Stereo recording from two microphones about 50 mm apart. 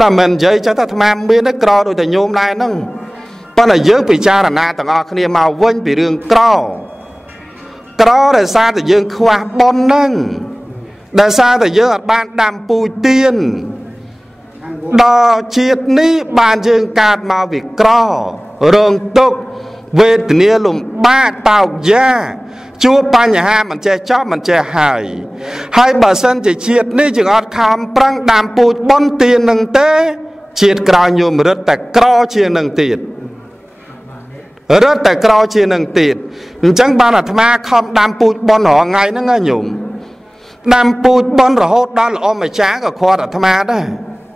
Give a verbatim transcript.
ta mình dây cho ta tham biến nó cò đôi ta nhôm này nâng con là dương bị cha là na tầng o kia màu vinh bị đường cò cò để xa thì dương khoa bon nâng để xa thì dương ở ban đàm pùi tiên đò chiết ní bàn dương cạt màu bị cò rồng tục về nia lùm ba tàu da chúa ba nhà ha mình che chóp mình che hài hai bà sân chỉ chiết ní chừng ọt khám prang đàm pùi bon tiền nâng tế chiết cò nhiều mà rất tại cò chia nâng tiền rất tại cò chia nâng tiền chẳng ban là tham không đàm pùi bon họ ngày nó nghe nhổm đàm pùi bon rồi hốt đó là ôm mày chá của khoa là tham đó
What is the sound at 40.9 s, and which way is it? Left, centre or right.
A man's voice, centre.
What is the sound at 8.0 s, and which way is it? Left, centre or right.
Speech, centre.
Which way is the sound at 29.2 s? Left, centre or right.
Centre.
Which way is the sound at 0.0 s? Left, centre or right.
Centre.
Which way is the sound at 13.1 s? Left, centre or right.
Centre.